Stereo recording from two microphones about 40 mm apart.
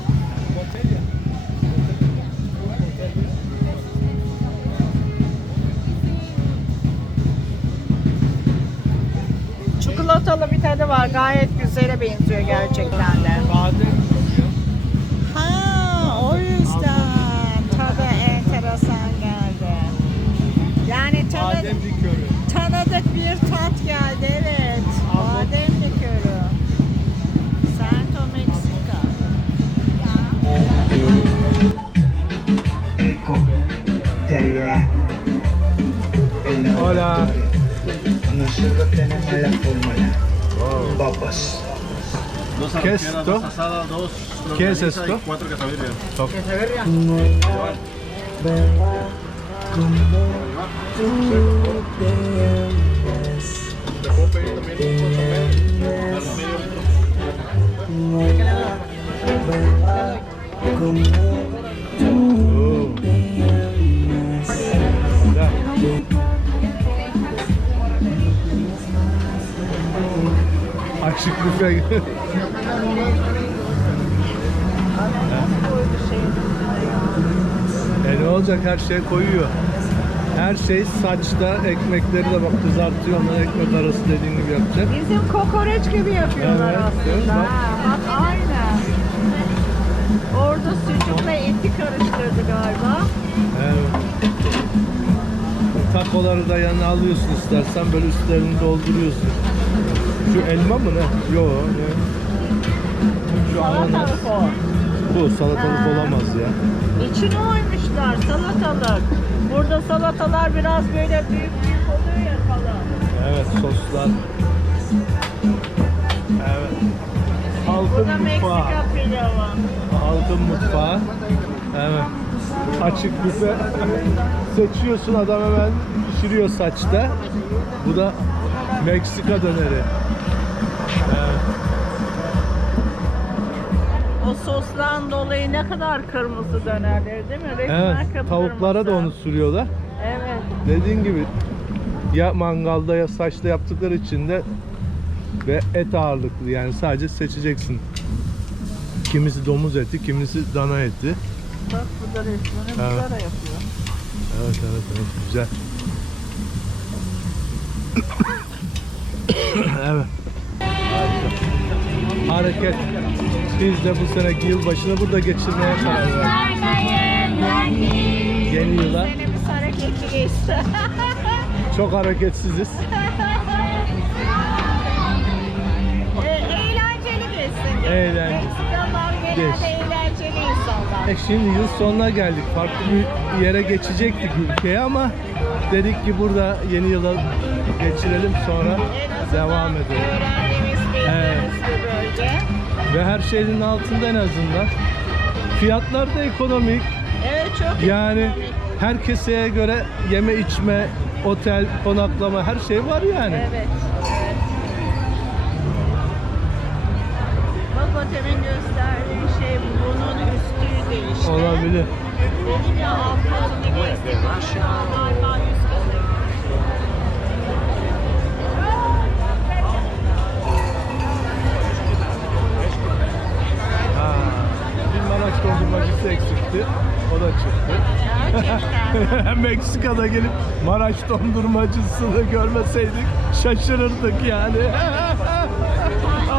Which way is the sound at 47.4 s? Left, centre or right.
Centre.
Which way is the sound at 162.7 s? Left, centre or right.
Left.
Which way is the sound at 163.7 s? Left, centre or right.
Left.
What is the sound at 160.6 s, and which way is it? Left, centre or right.
Music, centre.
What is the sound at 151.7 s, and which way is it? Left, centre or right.
Speech, centre.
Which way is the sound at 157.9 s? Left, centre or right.
Left.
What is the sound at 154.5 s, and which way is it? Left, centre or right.
Speech, centre.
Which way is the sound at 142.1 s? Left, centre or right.
Centre.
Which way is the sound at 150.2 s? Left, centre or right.
Left.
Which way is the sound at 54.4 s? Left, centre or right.
Centre.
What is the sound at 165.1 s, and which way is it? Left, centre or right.
Speech, left.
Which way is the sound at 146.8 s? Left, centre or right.
Left.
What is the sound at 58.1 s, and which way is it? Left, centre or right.
Music, centre.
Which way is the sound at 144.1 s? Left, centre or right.
Centre.